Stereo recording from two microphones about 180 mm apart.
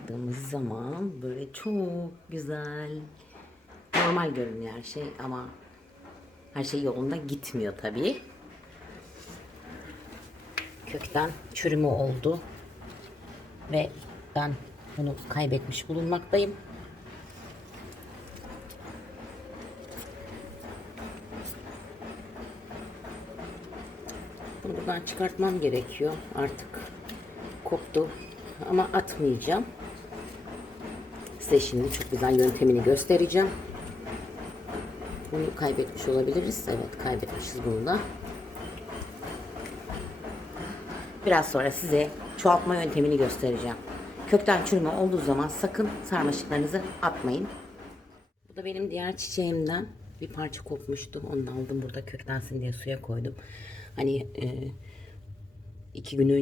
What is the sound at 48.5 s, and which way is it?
A woman's voice, 10° left (ahead or behind).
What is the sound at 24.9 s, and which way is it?
Speech, 10° left (ahead or behind).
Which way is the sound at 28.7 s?
10° left (ahead or behind).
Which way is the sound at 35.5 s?
20° left (ahead or behind).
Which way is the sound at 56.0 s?
Centre (ahead or behind).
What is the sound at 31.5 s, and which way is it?
Speech, 5° left (ahead or behind).